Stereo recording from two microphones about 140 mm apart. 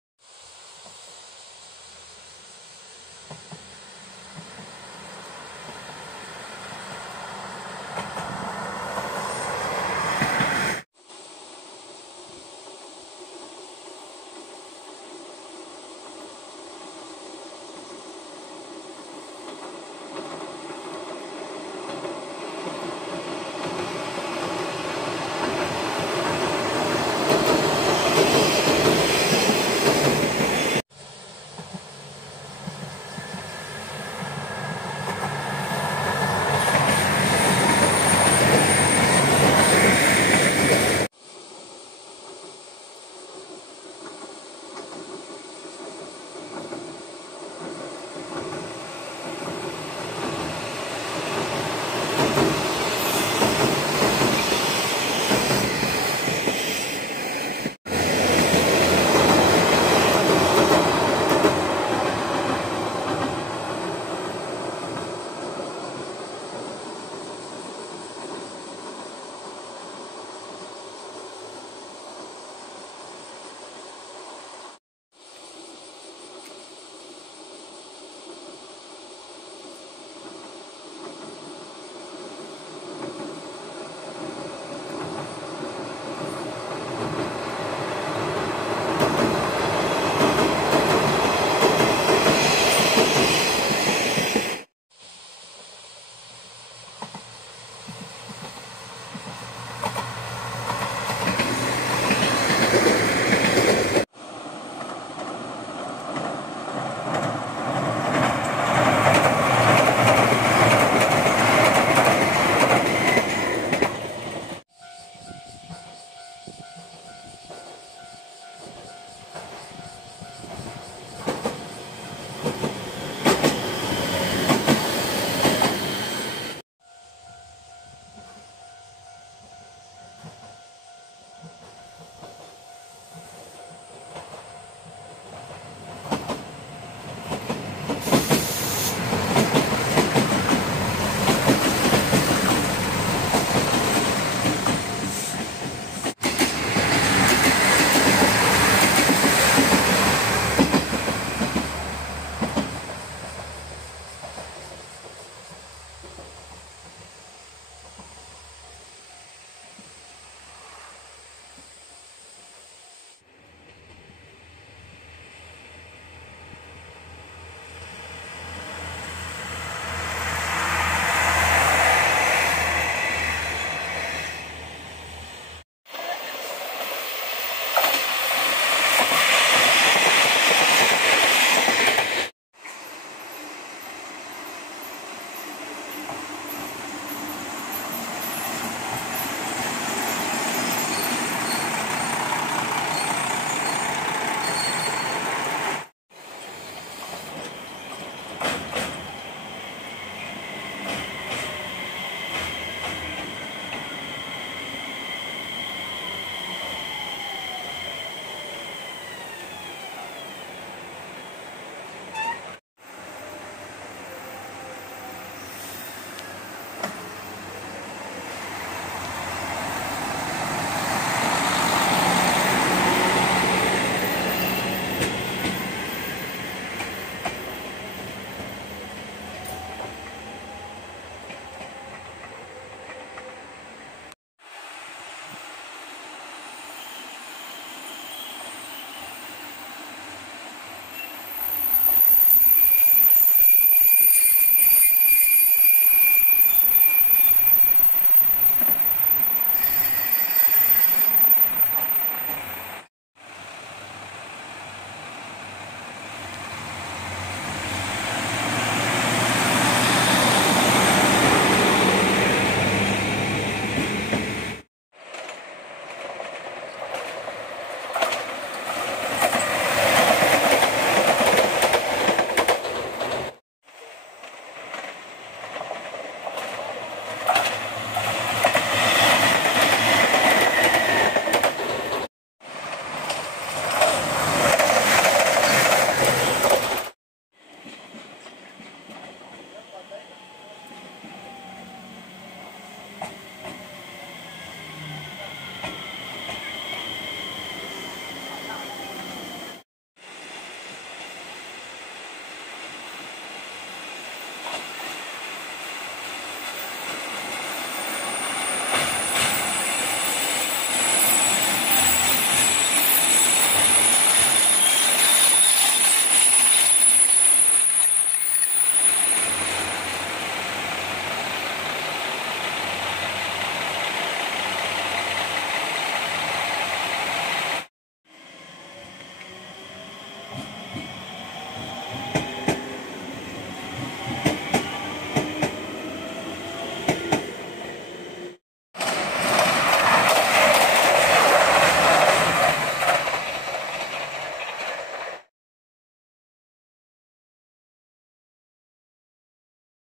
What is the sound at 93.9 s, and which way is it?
Train, 55° right (ahead or behind).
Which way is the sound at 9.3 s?
35° left (ahead or behind).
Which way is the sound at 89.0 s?
20° right (ahead or behind).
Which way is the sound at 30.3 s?
50° right (ahead or behind).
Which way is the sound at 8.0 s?
10° left (ahead or behind).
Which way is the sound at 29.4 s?
70° right (ahead or behind).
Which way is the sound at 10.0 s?
65° left (ahead or behind).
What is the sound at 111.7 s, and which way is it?
Train, 20° right (ahead or behind).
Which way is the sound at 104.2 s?
25° left (ahead or behind).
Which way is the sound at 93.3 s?
75° right (ahead or behind).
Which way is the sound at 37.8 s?
90° left.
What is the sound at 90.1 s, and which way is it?
Train, 20° right (ahead or behind).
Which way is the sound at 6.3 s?
10° right (ahead or behind).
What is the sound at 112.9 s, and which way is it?
Train, 75° right (ahead or behind).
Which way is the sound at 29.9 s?
35° right (ahead or behind).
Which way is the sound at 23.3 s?
5° left (ahead or behind).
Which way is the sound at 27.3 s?
30° right (ahead or behind).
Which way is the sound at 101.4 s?
90° left.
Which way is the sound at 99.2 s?
10° right (ahead or behind).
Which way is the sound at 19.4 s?
10° left (ahead or behind).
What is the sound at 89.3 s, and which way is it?
Train, 5° right (ahead or behind).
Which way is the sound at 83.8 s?
15° left (ahead or behind).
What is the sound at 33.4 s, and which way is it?
Vehicle, 15° right (ahead or behind).